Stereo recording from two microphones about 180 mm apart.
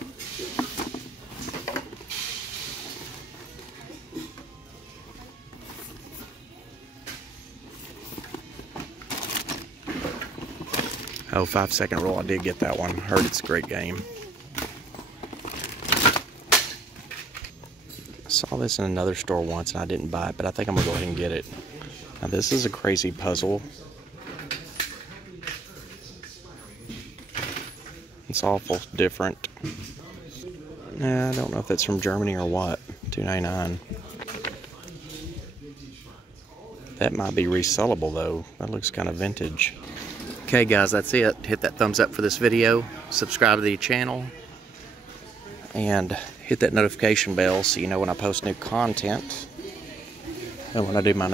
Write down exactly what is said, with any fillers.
Oh, five second rule, I did get that one. Heard it's a great game. Saw this in another store once and I didn't buy it, but I think I'm gonna go ahead and get it. Now this is a crazy puzzle. It's awful different. Nah, I don't know if that's from Germany or what. two ninety-nine. That might be resellable though. That looks kind of vintage. Okay guys, that's it. Hit that thumbs up for this video. Subscribe to the channel. And hit that notification bell so you know when I post new content. And when I do my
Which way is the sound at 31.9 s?
5° left (ahead or behind).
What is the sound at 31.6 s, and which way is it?
Speech, 15° left (ahead or behind).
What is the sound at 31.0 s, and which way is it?
Speech, 15° left (ahead or behind).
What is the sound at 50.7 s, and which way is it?
Speech, 25° left (ahead or behind).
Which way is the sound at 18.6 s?
Centre (ahead or behind).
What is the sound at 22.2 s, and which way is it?
Speech, 15° left (ahead or behind).